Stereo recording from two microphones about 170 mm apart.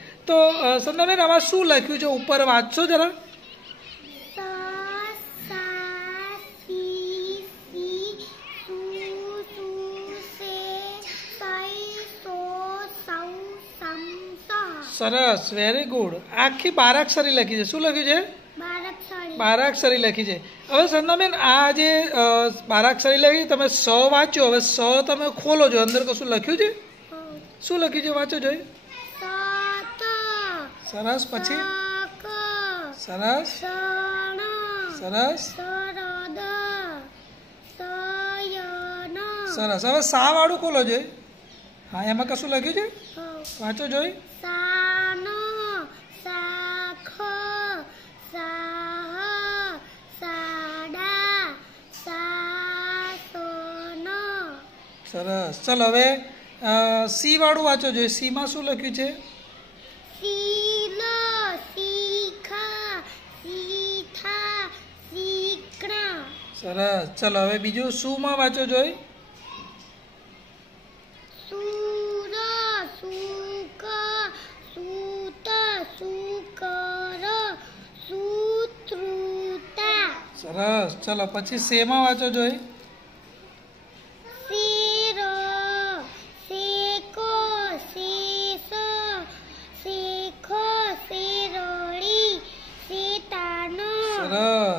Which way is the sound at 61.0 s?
5° left (ahead or behind).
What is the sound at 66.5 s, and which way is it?
A man's voice, 10° right (ahead or behind).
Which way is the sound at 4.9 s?
10° left (ahead or behind).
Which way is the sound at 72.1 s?
Centre (ahead or behind).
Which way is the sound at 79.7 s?
25° right (ahead or behind).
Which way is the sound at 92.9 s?
5° right (ahead or behind).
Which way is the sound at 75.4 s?
25° right (ahead or behind).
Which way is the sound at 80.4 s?
10° right (ahead or behind).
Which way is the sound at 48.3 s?
5° left (ahead or behind).